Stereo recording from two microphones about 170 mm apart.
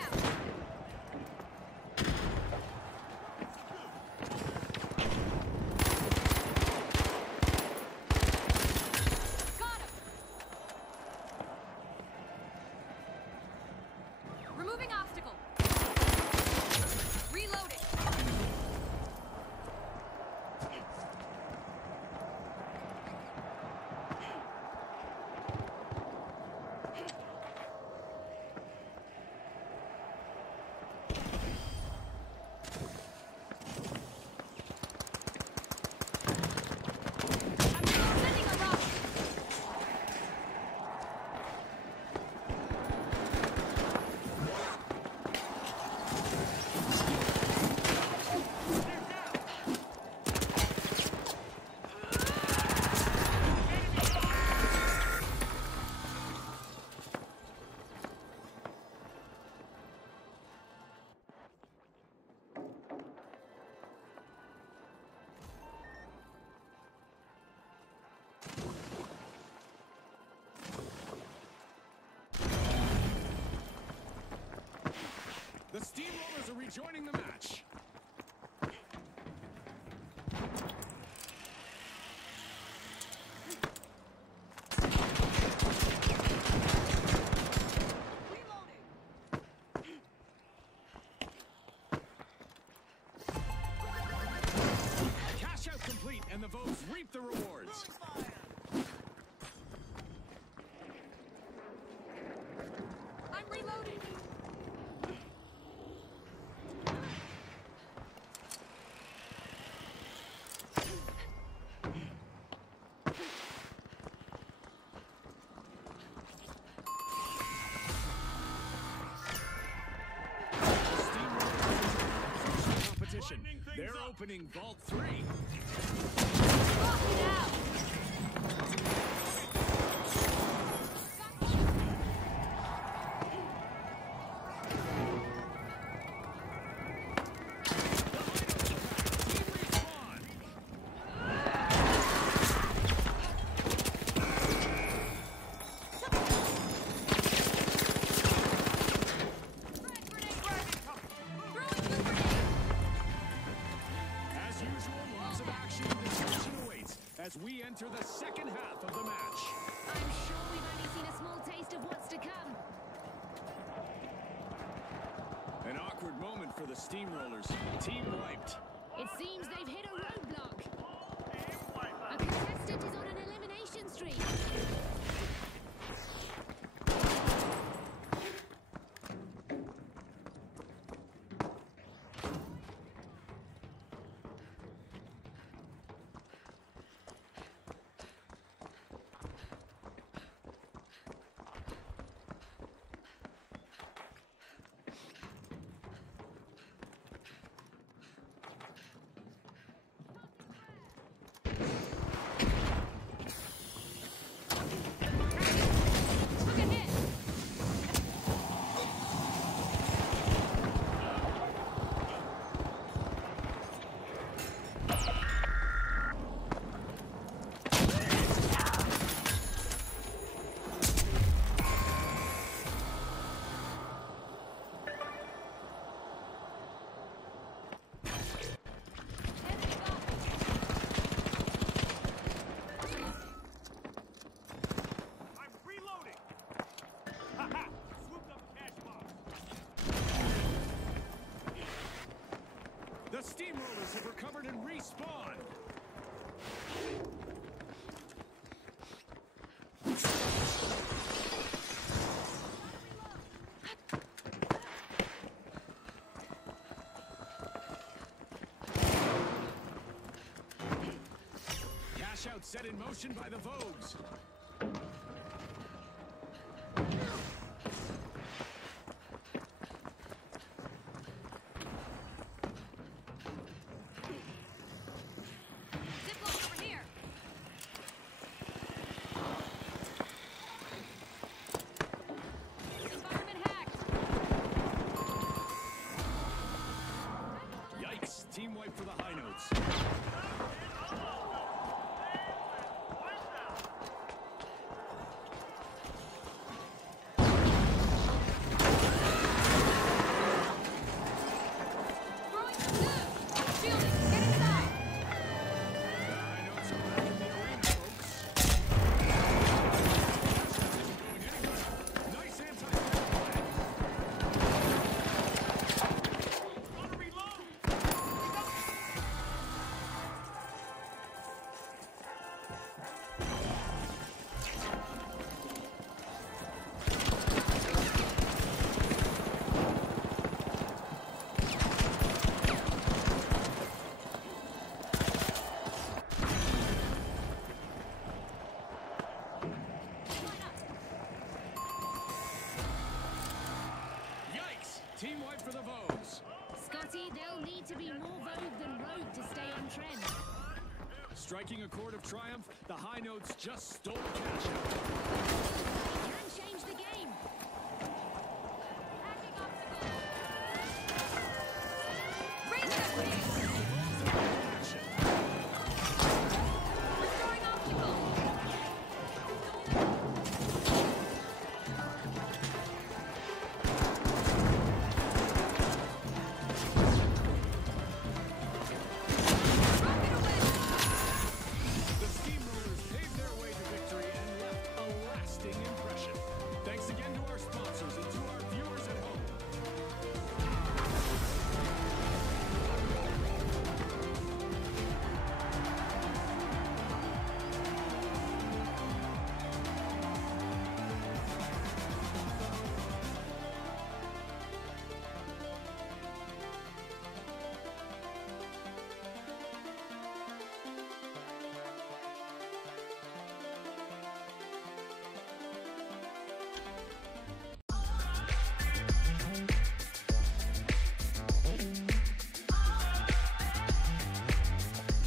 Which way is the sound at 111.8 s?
Centre (ahead or behind).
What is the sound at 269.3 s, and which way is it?
Walk, 45° left (ahead or behind).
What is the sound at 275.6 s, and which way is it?
Music, centre (ahead or behind).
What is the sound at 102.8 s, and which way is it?
Run, centre (ahead or behind).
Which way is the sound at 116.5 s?
Centre (ahead or behind).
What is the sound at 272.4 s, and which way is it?
Run, centre (ahead or behind).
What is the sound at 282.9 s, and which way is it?
Music, 10° right (ahead or behind).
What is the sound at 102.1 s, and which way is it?
Vehicle, 5° left (ahead or behind).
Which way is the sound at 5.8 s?
Centre (ahead or behind).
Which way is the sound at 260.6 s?
Centre (ahead or behind).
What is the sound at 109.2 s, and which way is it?
Vehicle, centre (ahead or behind).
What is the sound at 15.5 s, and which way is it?
Machine gun, centre (ahead or behind).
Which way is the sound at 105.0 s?
Centre (ahead or behind).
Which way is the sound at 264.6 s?
Centre (ahead or behind).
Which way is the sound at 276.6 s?
Centre (ahead or behind).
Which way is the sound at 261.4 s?
Centre (ahead or behind).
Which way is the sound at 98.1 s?
Centre (ahead or behind).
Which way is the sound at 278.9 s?
Centre (ahead or behind).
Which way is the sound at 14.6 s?
Centre (ahead or behind).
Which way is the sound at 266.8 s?
Centre (ahead or behind).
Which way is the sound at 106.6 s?
Centre (ahead or behind).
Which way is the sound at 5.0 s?
40° right (ahead or behind).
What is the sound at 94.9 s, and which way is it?
Music, centre (ahead or behind).